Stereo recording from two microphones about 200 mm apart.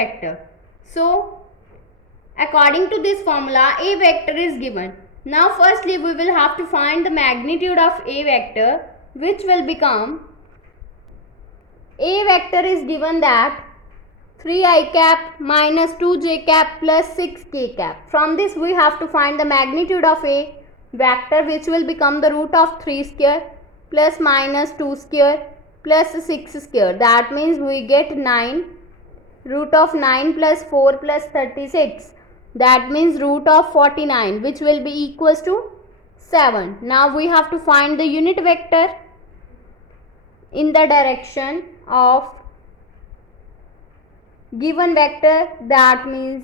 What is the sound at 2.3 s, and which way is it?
A woman's voice, 35° left (ahead or behind).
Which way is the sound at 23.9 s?
15° left (ahead or behind).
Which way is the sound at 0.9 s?
35° left (ahead or behind).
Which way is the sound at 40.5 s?
25° left (ahead or behind).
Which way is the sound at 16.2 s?
20° left (ahead or behind).